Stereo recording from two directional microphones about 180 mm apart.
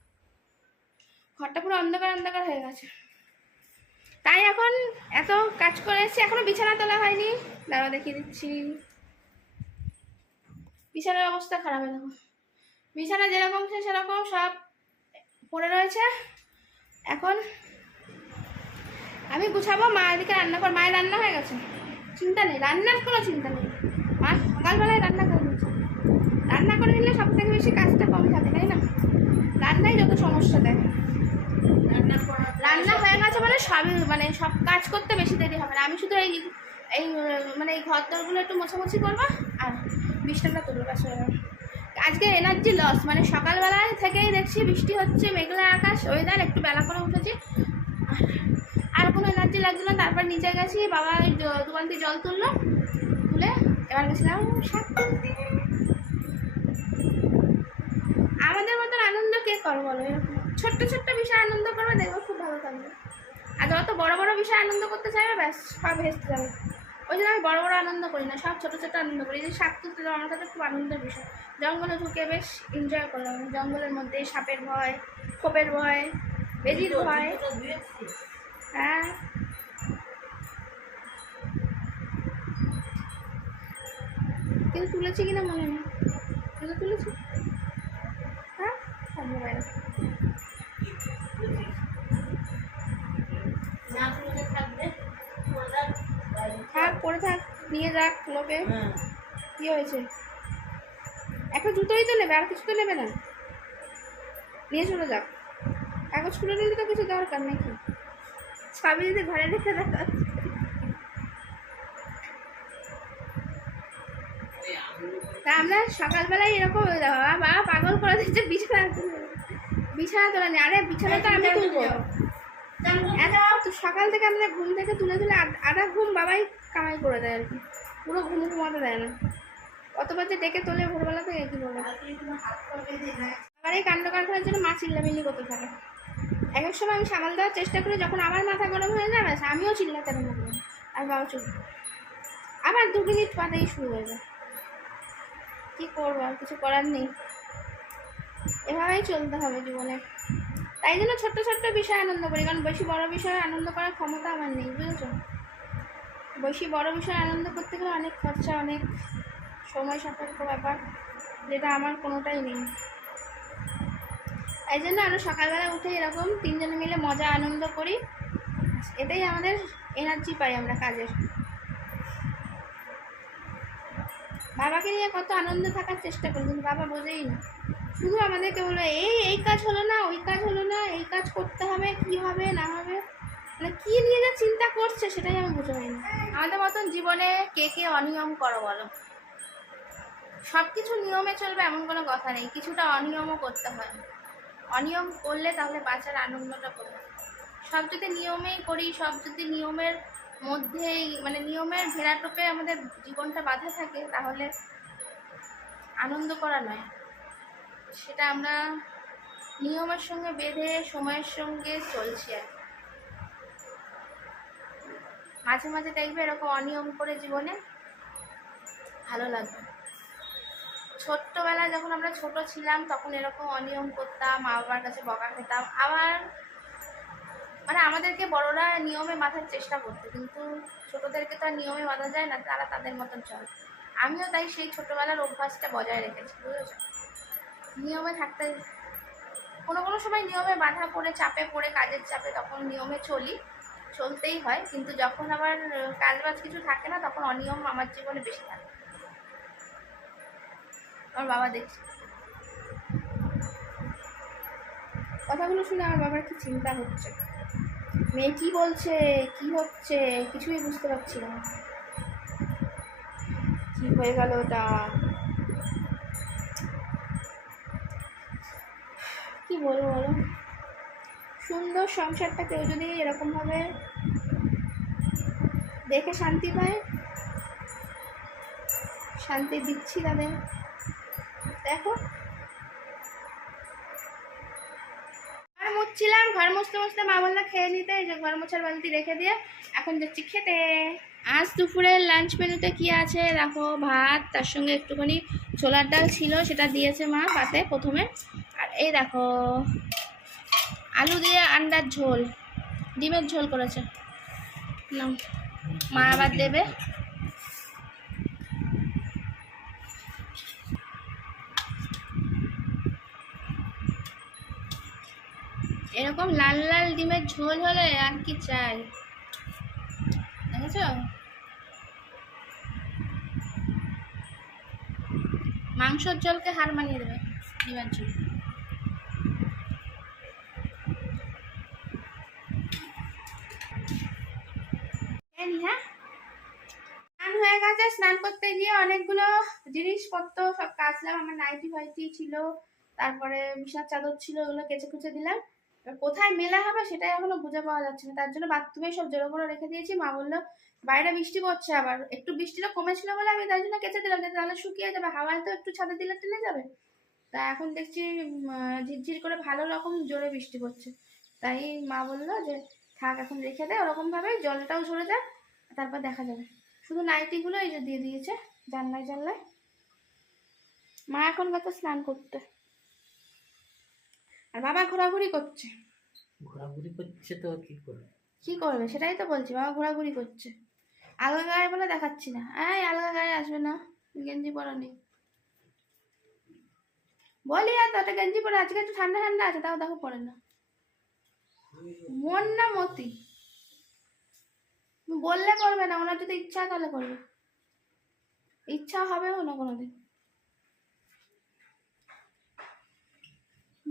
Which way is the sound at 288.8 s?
5° right (ahead or behind).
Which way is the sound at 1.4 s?
5° right (ahead or behind).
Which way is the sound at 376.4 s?
Centre (ahead or behind).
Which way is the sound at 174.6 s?
5° right (ahead or behind).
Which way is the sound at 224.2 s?
10° right (ahead or behind).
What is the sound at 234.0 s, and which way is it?
A woman's voice, 10° right (ahead or behind).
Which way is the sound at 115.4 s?
5° right (ahead or behind).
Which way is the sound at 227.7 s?
10° right (ahead or behind).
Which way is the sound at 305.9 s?
Centre (ahead or behind).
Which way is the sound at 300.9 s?
5° right (ahead or behind).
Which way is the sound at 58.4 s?
10° right (ahead or behind).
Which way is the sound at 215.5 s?
10° right (ahead or behind).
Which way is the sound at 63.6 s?
10° right (ahead or behind).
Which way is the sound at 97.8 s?
5° right (ahead or behind).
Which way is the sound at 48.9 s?
10° right (ahead or behind).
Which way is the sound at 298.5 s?
5° right (ahead or behind).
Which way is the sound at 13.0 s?
Centre (ahead or behind).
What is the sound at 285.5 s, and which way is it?
Child singing, centre (ahead or behind).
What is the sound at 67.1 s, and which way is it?
A woman's voice, 10° right (ahead or behind).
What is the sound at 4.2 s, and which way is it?
A woman's voice, centre (ahead or behind).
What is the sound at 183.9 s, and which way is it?
Speech, 5° right (ahead or behind).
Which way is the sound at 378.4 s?
20° right (ahead or behind).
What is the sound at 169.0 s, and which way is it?
A woman's voice, 5° right (ahead or behind).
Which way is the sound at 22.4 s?
Centre (ahead or behind).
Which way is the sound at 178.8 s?
5° right (ahead or behind).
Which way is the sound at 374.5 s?
15° right (ahead or behind).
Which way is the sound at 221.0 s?
10° right (ahead or behind).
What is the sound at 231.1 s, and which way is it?
A woman's voice, 15° right (ahead or behind).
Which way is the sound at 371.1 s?
15° right (ahead or behind).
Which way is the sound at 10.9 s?
Centre (ahead or behind).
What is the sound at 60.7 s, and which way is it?
A woman's voice, 10° right (ahead or behind).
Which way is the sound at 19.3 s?
10° right (ahead or behind).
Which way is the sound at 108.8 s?
5° right (ahead or behind).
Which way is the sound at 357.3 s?
15° right (ahead or behind).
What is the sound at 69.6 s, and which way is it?
A woman's voice, centre (ahead or behind).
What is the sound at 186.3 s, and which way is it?
A woman's voice, 15° right (ahead or behind).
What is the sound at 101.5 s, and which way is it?
A woman's voice, 5° right (ahead or behind).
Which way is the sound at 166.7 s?
5° right (ahead or behind).